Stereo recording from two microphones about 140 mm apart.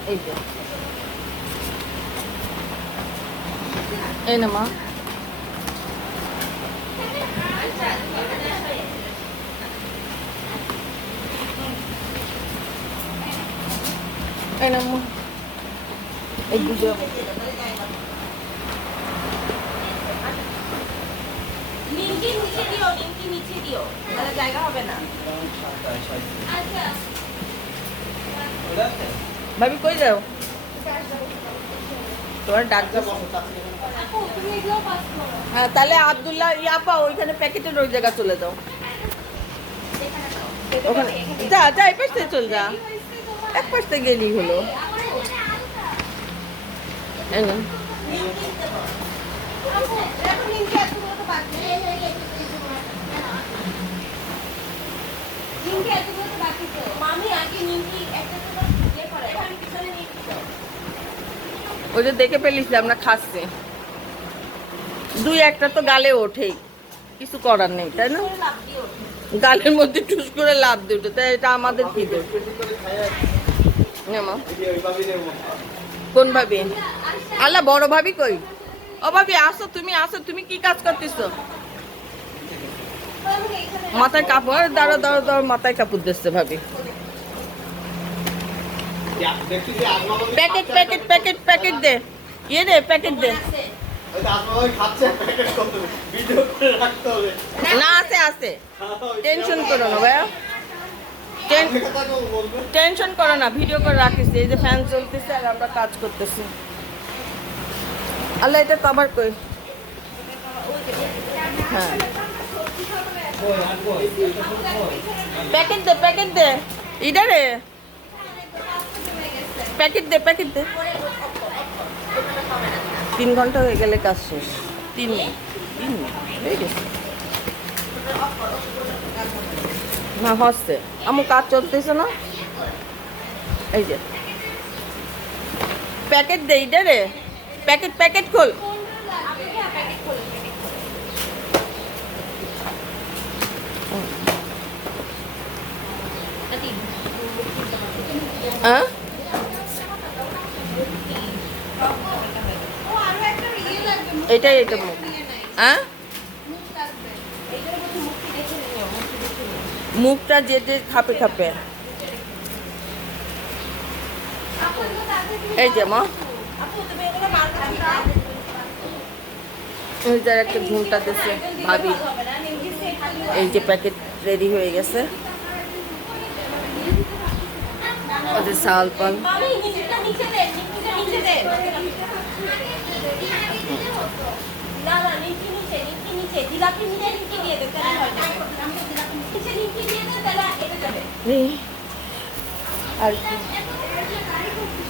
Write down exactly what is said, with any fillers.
এই যে এই না মা এই না মা এই দুটো নিচে নিচে দিও নিচে নিচে দিও তাহলে জায়গা হবে না আচ্ছা ভাবি কই যাও তোর ডাক যাবো আপু তুমি এগুলো পাস করো হ্যাঁ তাহলে আব্দুল্লাহ ইয়া পাও ওইখানে প্যাকেটের ওই জায়গা চলে যাও এখানে দাও ওখানে যা যা এই পাশে চল যা এক পাশে গেলি হলো এই না আপু এখন নিচে এতগুলো তো বাকি নিচে এতগুলো তো বাকি তো মামি আগে নিচে একটা তো ইয়ে করে এখন পিছনে নিচে দাও ওই যে দেখে পেলিস আমরা খাচ্ছি দুই একটা তো গালে ওঠেই কিছু করার নেই তাই না গালের মধ্যে টুস করে লাভ দিয়ে ওঠে তাই এটা আমাদের কি দোষ কোন ভাবি আল্লাহ বড় ভাবি কই ও ভাবি আসো তুমি আসো তুমি কি কাজ করতেছো মাথায় কাপড় দাঁড়ো দাঁড়ো দাঁড়ো মাথায় কাপড় দিচ্ছে ভাবি প্যাকেট প্যাকেট প্যাকেট প্যাকেট দে ইয়ে দে প্যাকেট দে না আছে আছে টেনশন করো না ভাইয়া টেনশন করো না ভিডিও করে রাখিস এই যে ফ্যান চলতেছে আর আমরা কাজ করতেছি আল্লাহ এটা কভার কই হ্যাঁ প্যাকেট দে প্যাকেট দে ইডারে প্যাকেট দে প্যাকেট দে তিন ঘন্টা হয়ে গেলে কাজ শেষ তিন তিন হয়ে গেছে না হচ্ছে আমার কাজ চলতেছে না এই যে প্যাকেট দে ইডারে প্যাকেট প্যাকেট খোল হ্যাঁ এটাই এটা মুখ হ্যাঁ মুখটা যেতে খাপে খাপে এই যে মা ওই যার একটা ঘুমটা দিচ্ছে ভাবি এই যে প্যাকেট রেডি হয়ে গেছে ওদের সাল পাল আর কি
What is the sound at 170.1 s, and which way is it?
A woman's voice, centre (ahead or behind).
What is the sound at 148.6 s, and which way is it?
A woman's voice, centre (ahead or behind).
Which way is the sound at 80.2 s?
5° left (ahead or behind).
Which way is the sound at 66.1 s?
5° left (ahead or behind).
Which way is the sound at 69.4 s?
10° left (ahead or behind).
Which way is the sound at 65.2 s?
10° right (ahead or behind).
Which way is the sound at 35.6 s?
25° left (ahead or behind).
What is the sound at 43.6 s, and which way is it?
Speech, 20° left (ahead or behind).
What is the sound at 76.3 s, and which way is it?
A man's voice, 5° left (ahead or behind).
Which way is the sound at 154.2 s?
10° right (ahead or behind).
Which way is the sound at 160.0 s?
10° right (ahead or behind).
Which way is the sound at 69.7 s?
Centre (ahead or behind).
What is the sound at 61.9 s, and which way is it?
Speech, 10° right (ahead or behind).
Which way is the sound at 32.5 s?
20° left (ahead or behind).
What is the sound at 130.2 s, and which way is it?
A woman's voice, 20° right (ahead or behind).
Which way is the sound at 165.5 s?
10° right (ahead or behind).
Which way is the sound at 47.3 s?
10° left (ahead or behind).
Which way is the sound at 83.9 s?
Centre (ahead or behind).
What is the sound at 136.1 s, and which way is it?
A woman's voice, 20° right (ahead or behind).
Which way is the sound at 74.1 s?
Centre (ahead or behind).